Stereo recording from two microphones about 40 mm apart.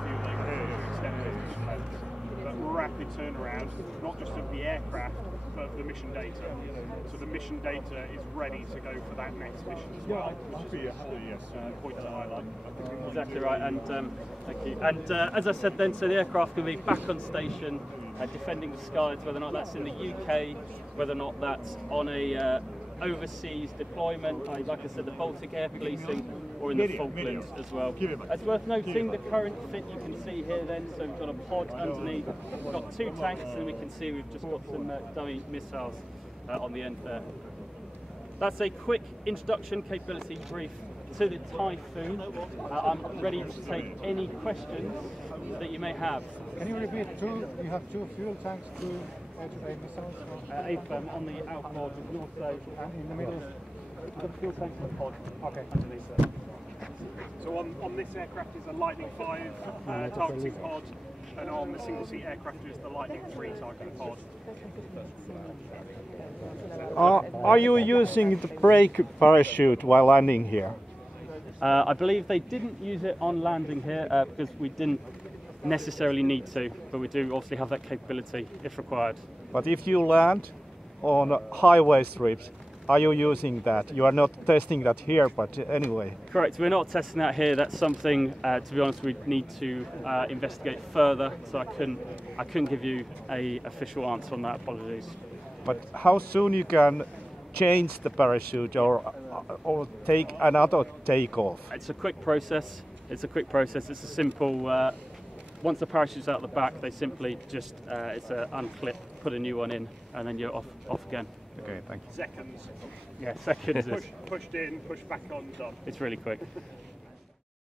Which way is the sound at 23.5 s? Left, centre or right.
Centre.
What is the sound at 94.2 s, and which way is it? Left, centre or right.
Speech, centre.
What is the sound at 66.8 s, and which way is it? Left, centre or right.
Speech, left.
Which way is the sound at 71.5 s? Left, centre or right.
Centre.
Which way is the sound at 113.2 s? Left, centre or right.
Centre.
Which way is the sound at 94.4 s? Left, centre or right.
Centre.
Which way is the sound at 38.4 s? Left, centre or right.
Centre.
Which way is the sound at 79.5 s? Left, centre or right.
Left.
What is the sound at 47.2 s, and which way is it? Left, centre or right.
Speech, left.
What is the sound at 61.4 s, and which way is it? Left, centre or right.
A man's voice, centre.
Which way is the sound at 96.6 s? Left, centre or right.
Left.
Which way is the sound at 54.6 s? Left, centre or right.
Centre.